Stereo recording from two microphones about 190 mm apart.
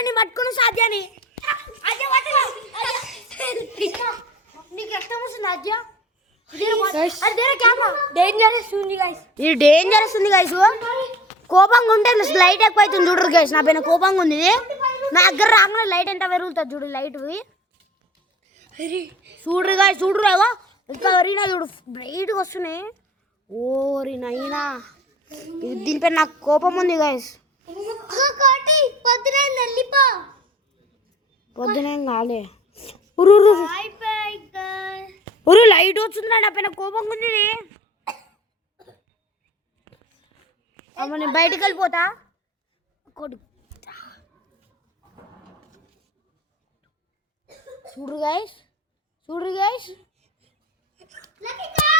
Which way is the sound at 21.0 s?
25° left (ahead or behind).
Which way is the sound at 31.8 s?
30° left (ahead or behind).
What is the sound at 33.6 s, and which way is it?
Child singing, 5° left (ahead or behind).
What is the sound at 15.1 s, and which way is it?
A child's voice, 15° left (ahead or behind).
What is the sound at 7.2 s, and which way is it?
Speech, 20° left (ahead or behind).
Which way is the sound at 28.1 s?
40° right (ahead or behind).